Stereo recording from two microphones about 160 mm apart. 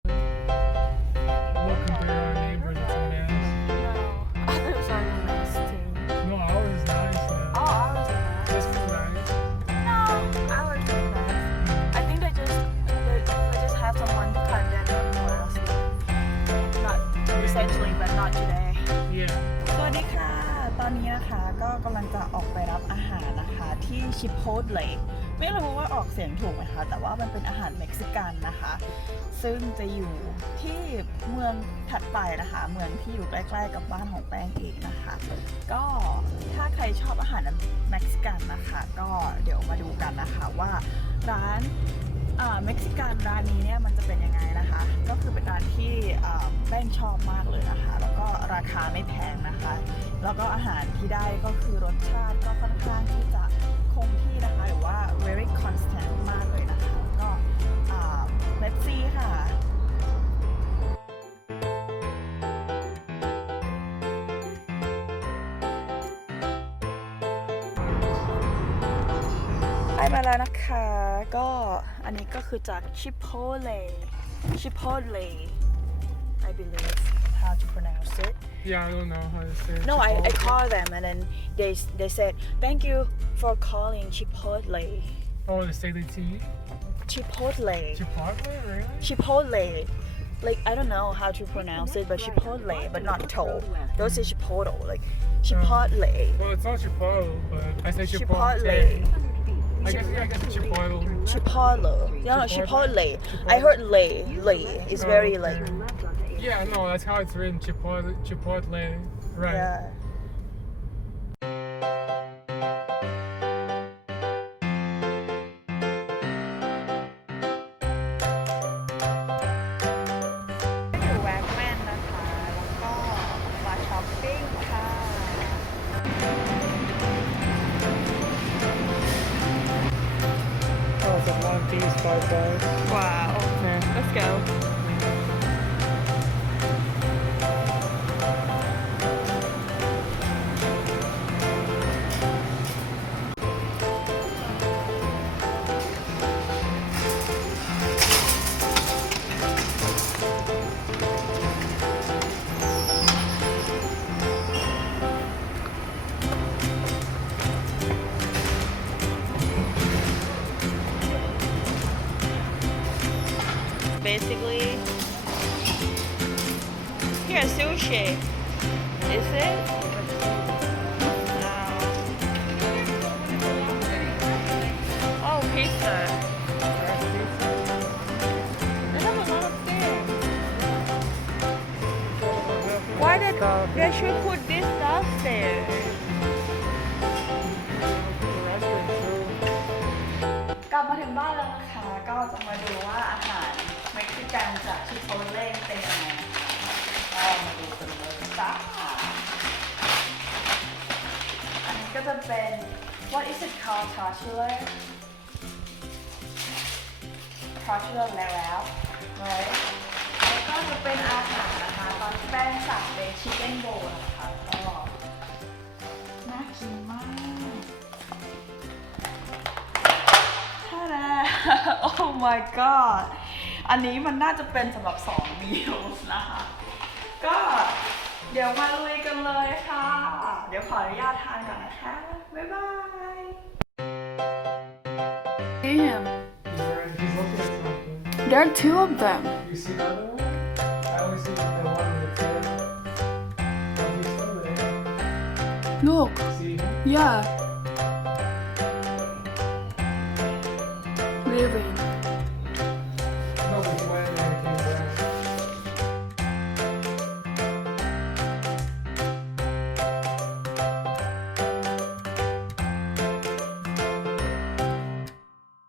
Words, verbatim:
What, compare our neighbor to someone else? No, others are nice too. No, ours is nice. Uh, oh, ours is nice. Just nice. No, ours is nice. I think they just they, they just have someone to come in for us. Not recently, but not today. Yeah. สวัสดีค่ะตอนนี้นะคะก็กำลังจะออกไปรับอาหารนะคะที่ชิโพตเลไม่รู้ว่าออกเสียงถูกไหมคะแต่ว่ามันเป็นอาหารเม็กซิกันนะคะซึ่งจะอยู่ที่เมืองถัดไปนะคะเมืองที่อยู่ใกล้ๆกับบ้านของแป้งเองนะคะก็ถ้าใครชอบอาหารเม็กซิกันนะคะก็เดี๋ยวมาดูกันนะคะว่าร้านเม็กซิกันร้านนี้เนี่ยมันจะเป็นยังไงนะคะก็คือเป็นร้านที่แป้งชอบมากเลยนะคะแล้วก็ราคาไม่แพงนะคะแล้วก็อาหารที่ได้ก็คือรสชาติก็ค่อนข้างที่จะคงที่นะคะหรือว่า very constant มากเลยนะคะก็let's see ค่ะได้มาแล้วนะคะก็อันนี้ก็คือจาก Chipotle Chipotle I believe how to pronounce it yeah I don't know how to say it no I, I called them and then they they said thank you for calling Chipotle oh they say the T Chipotle Chipotle really Chipotle like I don't know how to pronounce it but Chipotle but not to those is Chipotle like Chipotle uh, well it's not Chipotle but I say Chipotle, Chipotle. I guess, yeah, I guess Chipotle. Chipotle. No, no, Chipotle. I heard lay. Lay. It's very like. Yeah, no, that's how it's written. Chipotle. Chipotle. Right. Yeah. Wagman นะคะแล้วก็มาช้อปปิ้งค่ะOh, it's a long piece, five bucks. Wow. Yeah. Let's go. Basically, here sushi. Is it? No. Oh, pizza. They have a lot of things. Why did they should put this stuff there? Gap มาถึงบ้านแล้วนะคะก็จะมาดูว่าอาหารเม็กซิกันจากชิโพเล่เป็นยังไงก็มาดูกันเลยจ้าอันนี้ก็จะเป็น what is it called tortilla tortilla wrap right แล้วก็จะเป็นอาหารนะคะตอนแป้งสั่งเป็นชิคเก้นโบว์นะคะก็น่ากินมากOh my god อันนี้มันน่าจะเป็นสำหรับสองมิลนะคะก็เดี๋ยวมาลุยกันเลยค่ะเดี๋ยวขออนุญาตทานก่อนนะคะบ๊ายบาย Damn There are two of them You see another one? I only see the one with the tail Look See? Yeah Living. No, it's when everything brown.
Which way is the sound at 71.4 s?
25° left (ahead or behind).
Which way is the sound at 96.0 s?
20° left (ahead or behind).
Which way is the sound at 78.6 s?
90° left.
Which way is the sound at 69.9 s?
5° left (ahead or behind).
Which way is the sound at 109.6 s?
25° left (ahead or behind).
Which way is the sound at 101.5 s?
30° left (ahead or behind).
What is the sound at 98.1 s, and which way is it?
Speech, 20° left (ahead or behind).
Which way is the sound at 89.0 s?
35° left (ahead or behind).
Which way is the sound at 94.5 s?
10° left (ahead or behind).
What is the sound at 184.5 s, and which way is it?
Music, centre (ahead or behind).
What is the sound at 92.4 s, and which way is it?
Speech, 10° right (ahead or behind).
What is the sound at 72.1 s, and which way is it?
Speech, centre (ahead or behind).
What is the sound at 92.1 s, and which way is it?
Speech, 5° left (ahead or behind).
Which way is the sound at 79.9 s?
30° left (ahead or behind).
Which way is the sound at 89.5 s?
20° left (ahead or behind).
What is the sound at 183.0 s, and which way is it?
Music, 20° left (ahead or behind).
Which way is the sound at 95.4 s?
30° left (ahead or behind).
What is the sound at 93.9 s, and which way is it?
Speech, 25° left (ahead or behind).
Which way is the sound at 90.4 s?
30° left (ahead or behind).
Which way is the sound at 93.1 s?
10° left (ahead or behind).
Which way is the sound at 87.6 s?
20° left (ahead or behind).